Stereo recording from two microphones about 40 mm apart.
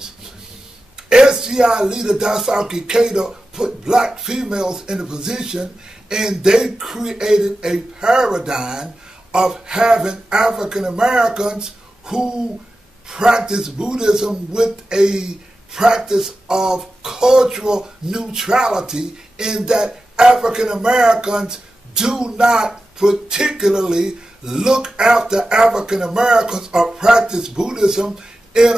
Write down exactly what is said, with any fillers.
S C I leader Daisuke Kato put black females in a position, and they created a paradigm of having African Americans who practice Buddhism with a practice of cultural neutrality, in that African Americans do not particularly look after African Americans or practice Buddhism in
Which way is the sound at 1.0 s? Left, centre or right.
Centre.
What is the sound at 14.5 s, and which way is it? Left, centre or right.
Speech, centre.